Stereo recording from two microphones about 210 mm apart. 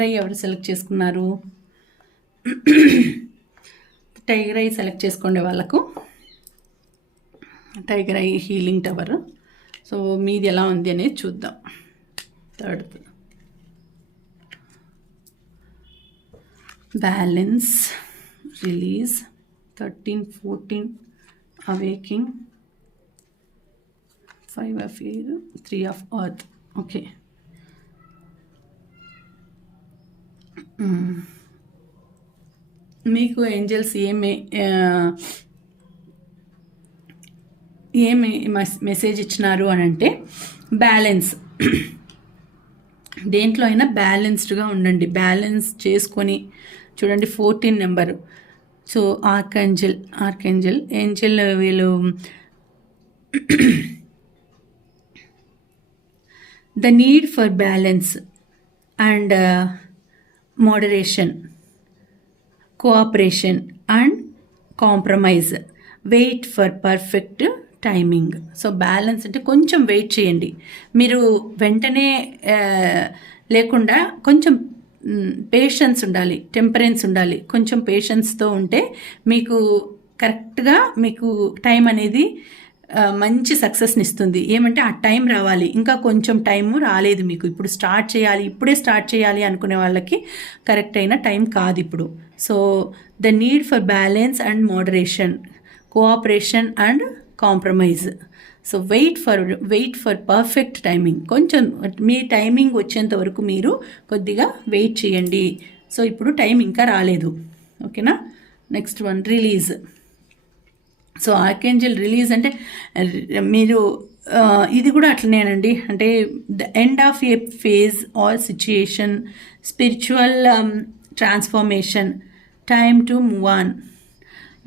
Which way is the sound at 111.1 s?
45° right (ahead or behind).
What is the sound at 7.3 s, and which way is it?
A woman's voice, 55° right (ahead or behind).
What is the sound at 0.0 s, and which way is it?
A woman's voice, 50° right (ahead or behind).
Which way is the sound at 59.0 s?
45° right (ahead or behind).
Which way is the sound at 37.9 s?
50° right (ahead or behind).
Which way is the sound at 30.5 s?
50° right (ahead or behind).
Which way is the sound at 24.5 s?
50° right (ahead or behind).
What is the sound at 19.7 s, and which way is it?
Speech, 50° right (ahead or behind).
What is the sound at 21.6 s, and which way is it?
A woman's voice, 50° right (ahead or behind).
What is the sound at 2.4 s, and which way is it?
A woman's voice, 45° right (ahead or behind).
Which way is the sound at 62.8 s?
40° right (ahead or behind).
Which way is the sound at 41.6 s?
45° right (ahead or behind).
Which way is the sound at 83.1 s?
45° right (ahead or behind).